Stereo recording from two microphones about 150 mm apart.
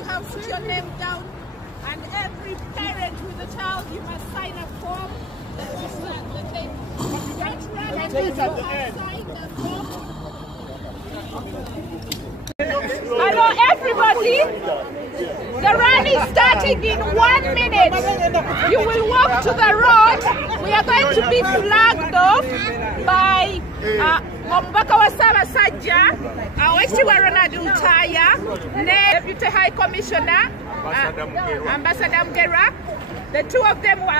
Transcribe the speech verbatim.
I'll put your name down, and every parent with a child, you must sign a form. That is the thing. Don't run and sign the form. Hello, everybody. The run is starting in one minute. You will walk to the road. We are going to be flagged off by Omubaka wa Ssaabasajja, Oweekitiibwa Ronald Lutaya, Deputy High Commissioner, uh, Ambassador Mugera. The two of them were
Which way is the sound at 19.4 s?
5° left (ahead or behind).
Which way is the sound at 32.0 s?
90° left.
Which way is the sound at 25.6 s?
90° left.